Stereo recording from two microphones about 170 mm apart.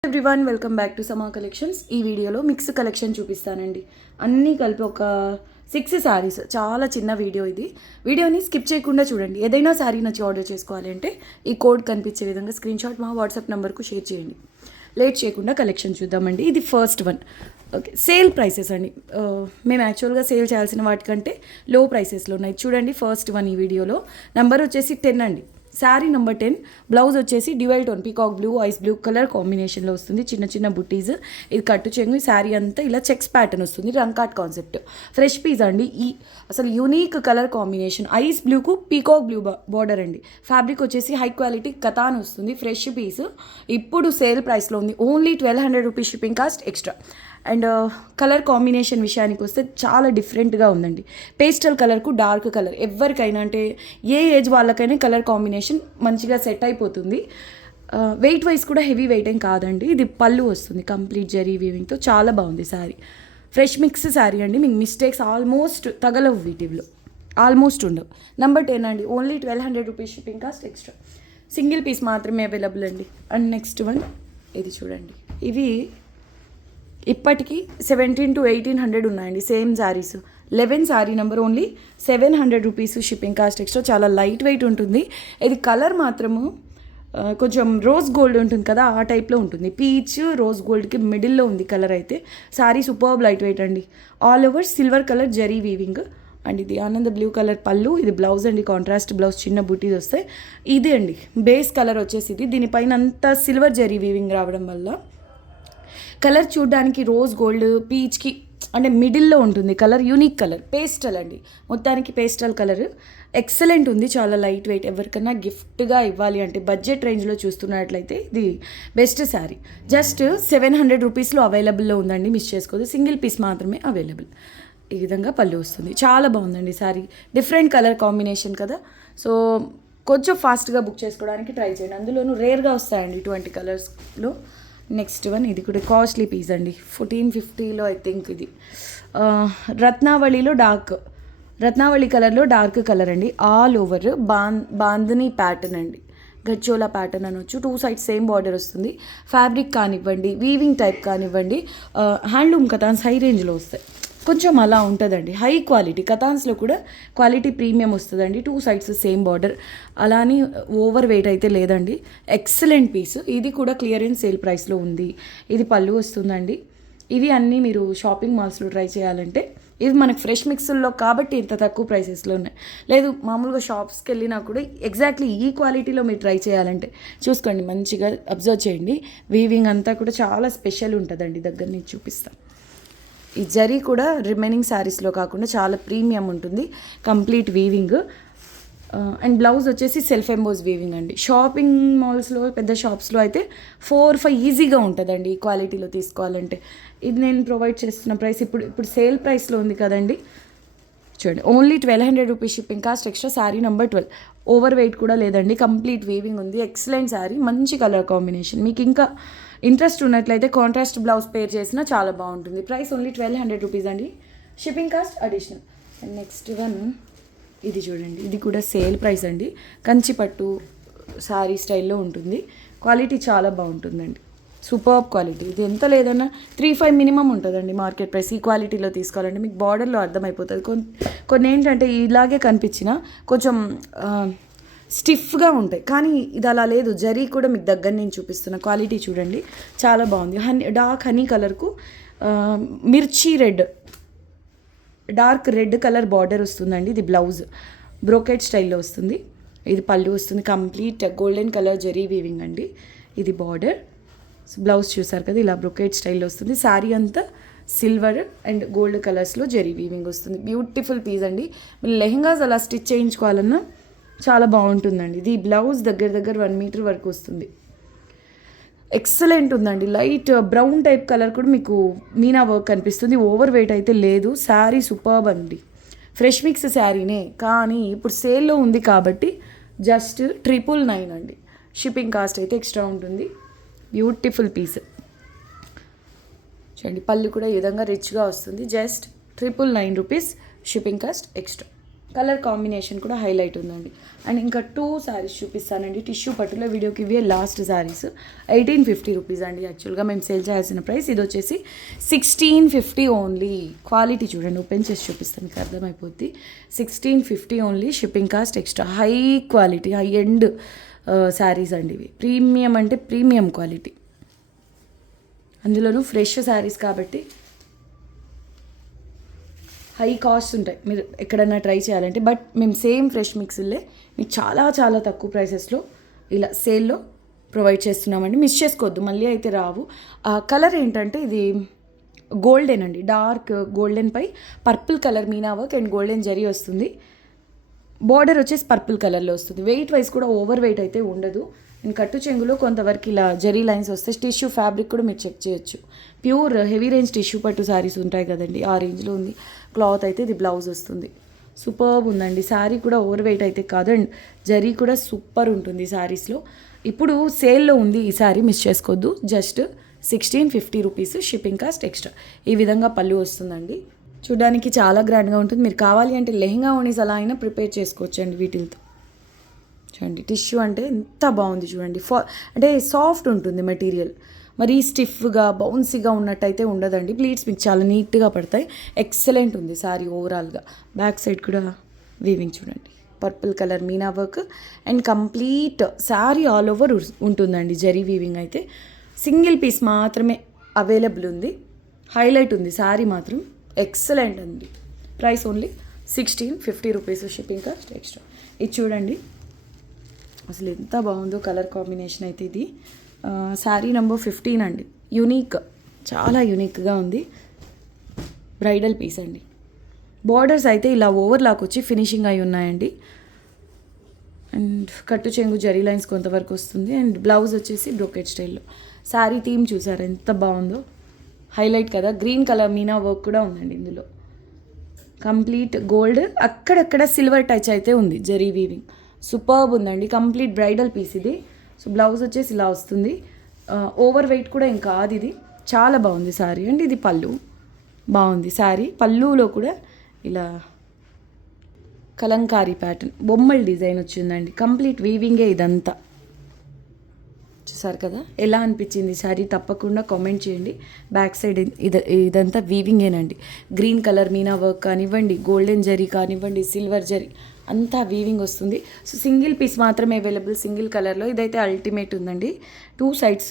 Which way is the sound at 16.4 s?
45° right (ahead or behind).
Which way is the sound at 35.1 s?
75° right (ahead or behind).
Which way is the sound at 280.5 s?
35° right (ahead or behind).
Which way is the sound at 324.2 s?
40° right (ahead or behind).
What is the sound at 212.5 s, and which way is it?
A woman's voice, 30° right (ahead or behind).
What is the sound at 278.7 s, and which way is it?
A woman's voice, 65° right (ahead or behind).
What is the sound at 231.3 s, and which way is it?
Speech, 65° right (ahead or behind).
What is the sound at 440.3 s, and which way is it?
A woman's voice, 40° right (ahead or behind).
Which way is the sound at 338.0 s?
65° right (ahead or behind).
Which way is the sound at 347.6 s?
40° right (ahead or behind).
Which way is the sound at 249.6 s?
60° right (ahead or behind).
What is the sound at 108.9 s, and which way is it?
A woman's voice, 55° right (ahead or behind).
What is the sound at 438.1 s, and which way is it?
A woman's voice, 50° right (ahead or behind).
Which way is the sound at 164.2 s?
65° right (ahead or behind).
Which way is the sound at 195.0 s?
35° right (ahead or behind).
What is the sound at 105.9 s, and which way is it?
A woman's voice, 50° right (ahead or behind).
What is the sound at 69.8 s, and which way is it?
Speech, 35° right (ahead or behind).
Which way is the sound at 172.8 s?
35° right (ahead or behind).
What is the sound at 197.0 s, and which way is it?
Speech, 80° right.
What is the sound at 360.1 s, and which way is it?
Speech, 55° right (ahead or behind).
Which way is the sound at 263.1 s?
60° right (ahead or behind).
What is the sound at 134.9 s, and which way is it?
Speech, 35° right (ahead or behind).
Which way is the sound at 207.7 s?
30° right (ahead or behind).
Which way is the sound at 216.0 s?
25° right (ahead or behind).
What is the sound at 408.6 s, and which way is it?
Speech, 40° right (ahead or behind).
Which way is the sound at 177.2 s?
40° right (ahead or behind).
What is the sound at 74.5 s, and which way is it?
A woman's voice, 25° right (ahead or behind).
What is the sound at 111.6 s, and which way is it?
A woman's voice, 35° right (ahead or behind).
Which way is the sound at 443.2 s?
80° right.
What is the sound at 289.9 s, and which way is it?
Speech, 55° right (ahead or behind).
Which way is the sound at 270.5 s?
80° right.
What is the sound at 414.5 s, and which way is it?
A woman's voice, 75° right (ahead or behind).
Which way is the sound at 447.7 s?
20° right (ahead or behind).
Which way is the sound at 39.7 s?
65° right (ahead or behind).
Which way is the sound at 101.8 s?
30° right (ahead or behind).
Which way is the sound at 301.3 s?
70° right (ahead or behind).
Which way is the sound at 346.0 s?
50° right (ahead or behind).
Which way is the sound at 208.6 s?
65° right (ahead or behind).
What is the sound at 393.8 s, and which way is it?
A woman's voice, 25° right (ahead or behind).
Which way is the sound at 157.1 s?
75° right (ahead or behind).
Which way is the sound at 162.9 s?
30° right (ahead or behind).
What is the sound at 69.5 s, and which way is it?
Speech, 15° right (ahead or behind).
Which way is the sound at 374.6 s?
35° right (ahead or behind).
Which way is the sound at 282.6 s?
60° right (ahead or behind).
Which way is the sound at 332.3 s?
45° right (ahead or behind).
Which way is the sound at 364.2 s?
35° right (ahead or behind).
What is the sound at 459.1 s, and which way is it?
A woman's voice, 90° right.